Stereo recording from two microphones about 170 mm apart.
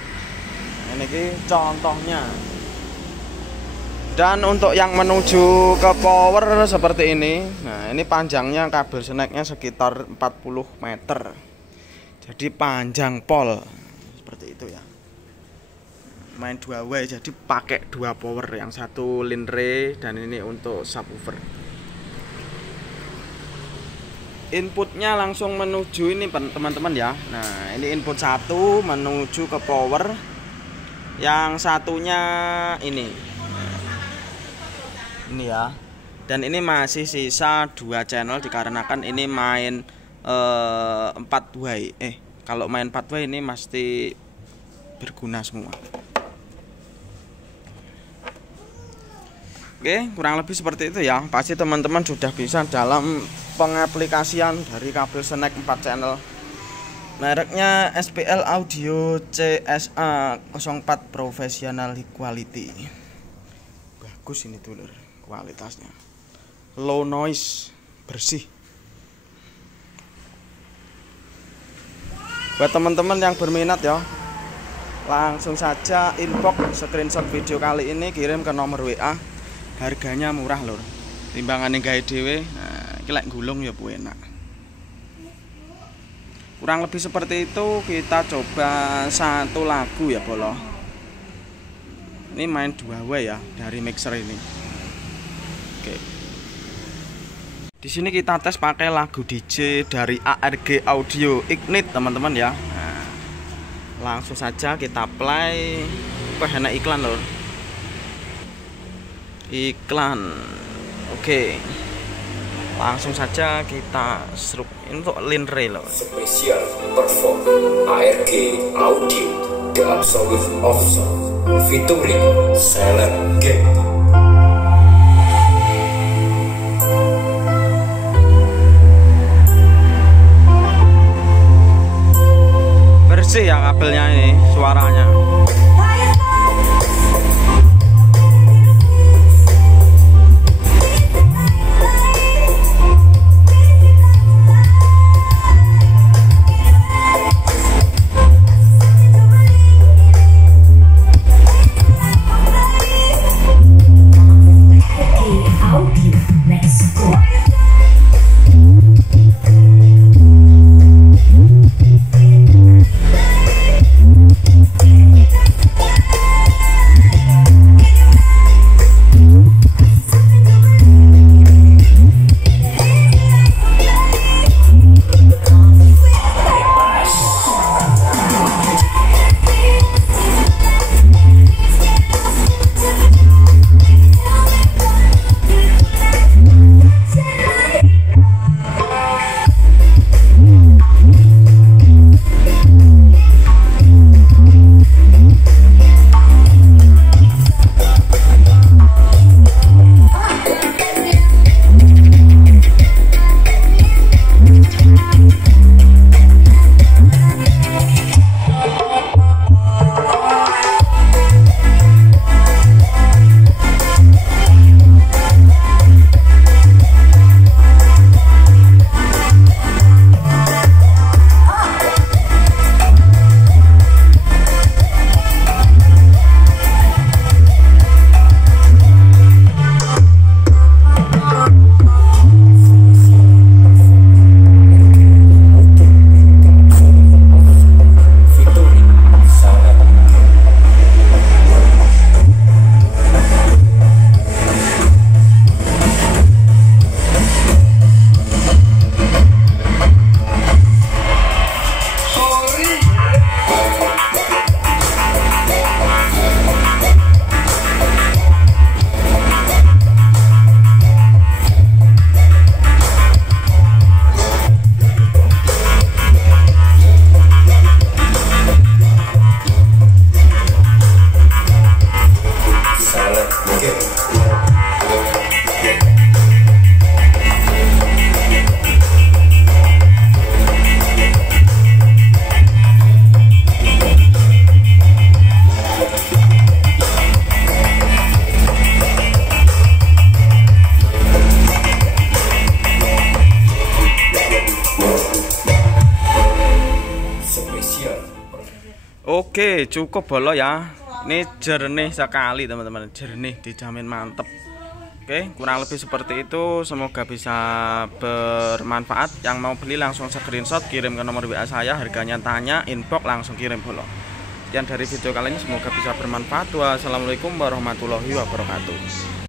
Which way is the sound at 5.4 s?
10° left (ahead or behind).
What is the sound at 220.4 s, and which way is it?
Music, 15° right (ahead or behind).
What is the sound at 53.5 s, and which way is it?
Speech, 15° left (ahead or behind).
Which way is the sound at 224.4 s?
20° right (ahead or behind).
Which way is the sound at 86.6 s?
Centre (ahead or behind).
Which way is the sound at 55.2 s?
10° left (ahead or behind).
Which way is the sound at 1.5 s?
15° left (ahead or behind).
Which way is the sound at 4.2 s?
Centre (ahead or behind).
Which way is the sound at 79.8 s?
5° left (ahead or behind).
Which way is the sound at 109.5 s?
Centre (ahead or behind).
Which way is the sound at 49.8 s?
5° left (ahead or behind).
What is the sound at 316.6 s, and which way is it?
Speech, 10° right (ahead or behind).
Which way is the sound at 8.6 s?
10° left (ahead or behind).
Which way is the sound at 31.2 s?
5° left (ahead or behind).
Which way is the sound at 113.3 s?
5° left (ahead or behind).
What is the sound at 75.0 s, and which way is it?
Speech, 10° left (ahead or behind).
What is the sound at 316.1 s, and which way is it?
Speech, centre (ahead or behind).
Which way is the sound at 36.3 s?
10° left (ahead or behind).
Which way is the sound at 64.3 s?
10° left (ahead or behind).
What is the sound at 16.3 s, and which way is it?
Speech, 5° left (ahead or behind).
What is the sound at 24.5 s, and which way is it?
Speech, 5° right (ahead or behind).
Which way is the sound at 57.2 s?
Centre (ahead or behind).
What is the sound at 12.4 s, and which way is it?
A man's voice, centre (ahead or behind).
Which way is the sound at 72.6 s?
Centre (ahead or behind).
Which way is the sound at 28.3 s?
20° left (ahead or behind).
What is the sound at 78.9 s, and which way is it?
Speech, 10° right (ahead or behind).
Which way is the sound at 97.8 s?
5° right (ahead or behind).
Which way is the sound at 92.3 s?
Centre (ahead or behind).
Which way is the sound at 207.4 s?
Centre (ahead or behind).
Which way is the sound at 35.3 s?
25° left (ahead or behind).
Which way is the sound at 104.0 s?
15° right (ahead or behind).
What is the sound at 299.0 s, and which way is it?
Speech, centre (ahead or behind).